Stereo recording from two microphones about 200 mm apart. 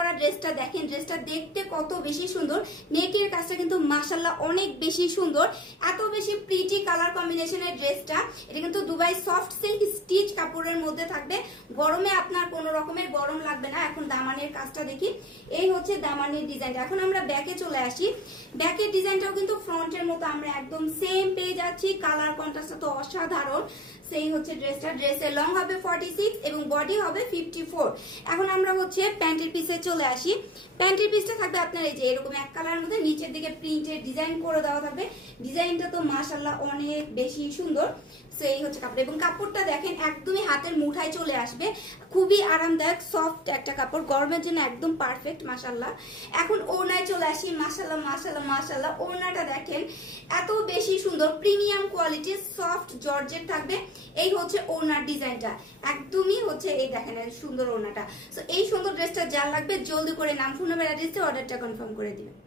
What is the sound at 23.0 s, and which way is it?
A woman's voice, 25° left (ahead or behind).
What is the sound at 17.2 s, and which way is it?
A woman's voice, 20° left (ahead or behind).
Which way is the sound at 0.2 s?
20° left (ahead or behind).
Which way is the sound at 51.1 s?
20° left (ahead or behind).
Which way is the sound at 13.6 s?
20° left (ahead or behind).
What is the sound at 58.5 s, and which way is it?
A woman's voice, 20° left (ahead or behind).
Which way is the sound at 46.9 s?
15° left (ahead or behind).